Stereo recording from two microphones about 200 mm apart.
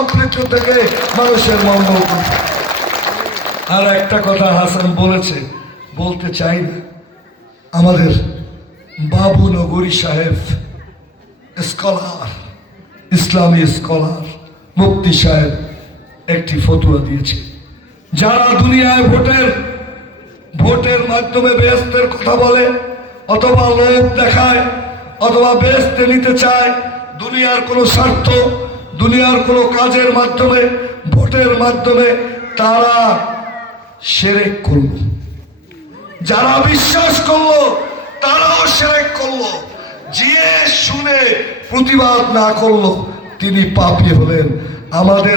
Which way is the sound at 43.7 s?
20° left (ahead or behind).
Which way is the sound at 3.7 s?
25° left (ahead or behind).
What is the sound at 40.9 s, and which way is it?
A man's voice, 15° left (ahead or behind).